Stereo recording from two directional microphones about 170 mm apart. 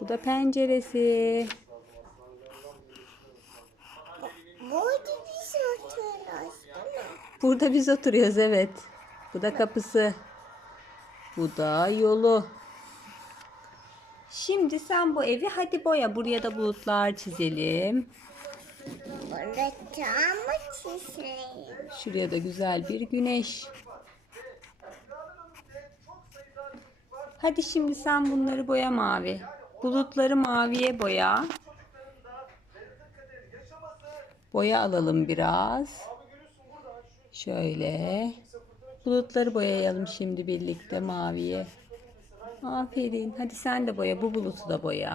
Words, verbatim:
Bu da penceresi. Burada biz oturuyoruz değil mi? Burada biz oturuyoruz, evet. Bu da kapısı. Bu da yolu. Şimdi sen bu evi hadi boya. Buraya da bulutlar çizelim. Burada mı çizelim? Şuraya da güzel bir güneş. Hadi şimdi sen bunları boya mavi. Bulutları maviye boya. Boya alalım biraz. Şöyle. Bulutları boyayalım şimdi birlikte maviye. Aferin. Hadi sen de boya. Bu bulutu da boya.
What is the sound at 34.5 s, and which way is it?
Speech, 20° left (ahead or behind).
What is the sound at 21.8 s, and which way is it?
Speech, 25° left (ahead or behind).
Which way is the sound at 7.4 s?
15° left (ahead or behind).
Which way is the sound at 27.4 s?
20° left (ahead or behind).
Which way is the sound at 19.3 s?
55° right (ahead or behind).